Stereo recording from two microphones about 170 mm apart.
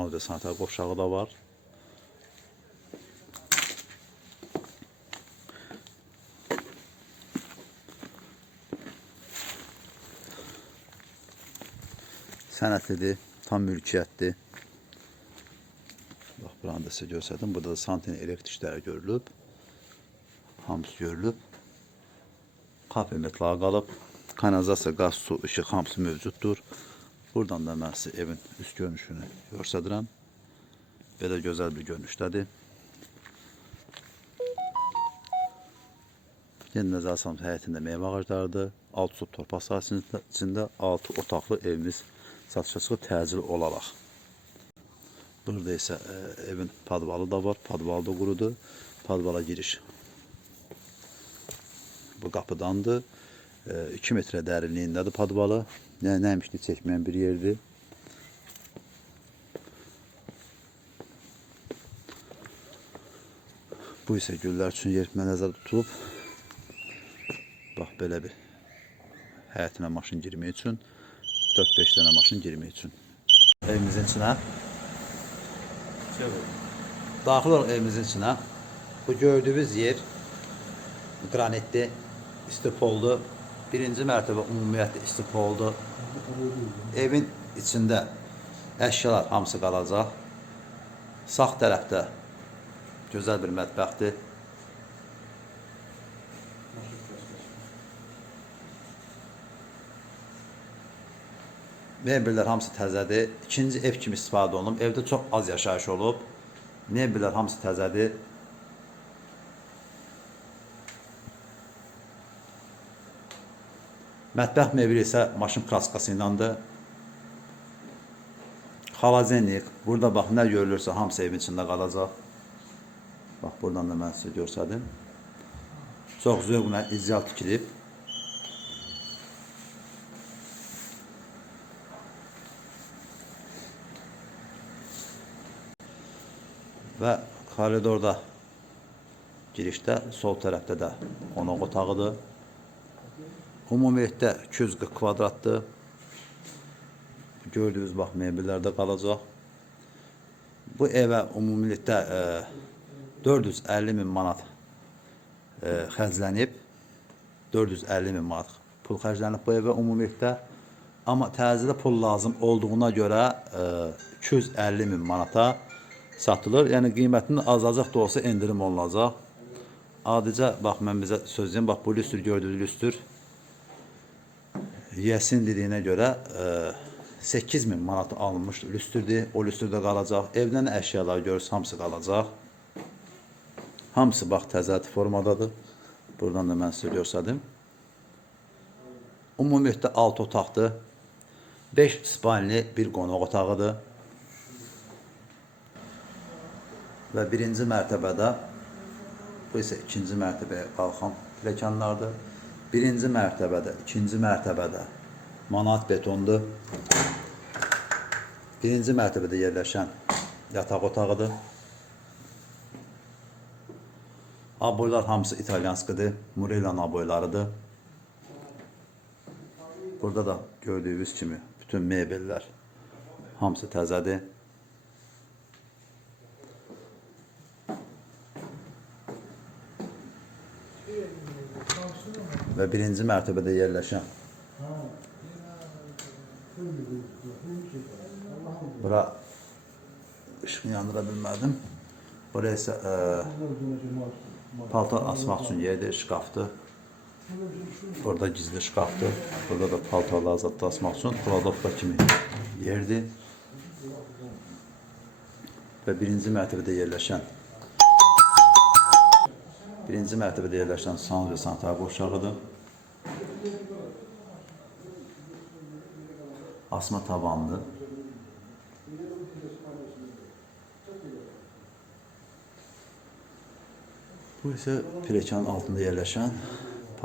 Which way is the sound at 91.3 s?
Centre (ahead or behind).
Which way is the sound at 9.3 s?
5° left (ahead or behind).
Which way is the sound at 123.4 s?
15° left (ahead or behind).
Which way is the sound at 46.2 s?
Centre (ahead or behind).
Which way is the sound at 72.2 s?
5° right (ahead or behind).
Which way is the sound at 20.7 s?
Centre (ahead or behind).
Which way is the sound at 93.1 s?
Centre (ahead or behind).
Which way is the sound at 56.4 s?
15° right (ahead or behind).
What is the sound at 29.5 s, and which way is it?
Speech, centre (ahead or behind).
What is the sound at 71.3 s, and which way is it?
Telephone, 25° right (ahead or behind).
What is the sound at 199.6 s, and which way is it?
Speech, 5° left (ahead or behind).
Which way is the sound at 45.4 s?
5° right (ahead or behind).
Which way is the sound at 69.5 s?
Centre (ahead or behind).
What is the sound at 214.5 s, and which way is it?
Speech, 5° right (ahead or behind).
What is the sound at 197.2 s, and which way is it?
Speech, 10° left (ahead or behind).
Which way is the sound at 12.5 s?
15° left (ahead or behind).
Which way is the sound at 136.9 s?
Centre (ahead or behind).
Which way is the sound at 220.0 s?
10° left (ahead or behind).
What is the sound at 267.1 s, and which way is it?
A man's voice, 10° right (ahead or behind).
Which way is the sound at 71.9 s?
25° right (ahead or behind).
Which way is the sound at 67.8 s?
Centre (ahead or behind).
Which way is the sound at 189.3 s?
Centre (ahead or behind).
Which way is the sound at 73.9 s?
15° left (ahead or behind).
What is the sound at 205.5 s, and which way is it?
Speech, 35° left (ahead or behind).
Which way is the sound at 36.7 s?
5° left (ahead or behind).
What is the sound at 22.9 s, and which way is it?
Speech, 10° left (ahead or behind).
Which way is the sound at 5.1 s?
10° left (ahead or behind).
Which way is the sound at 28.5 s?
15° right (ahead or behind).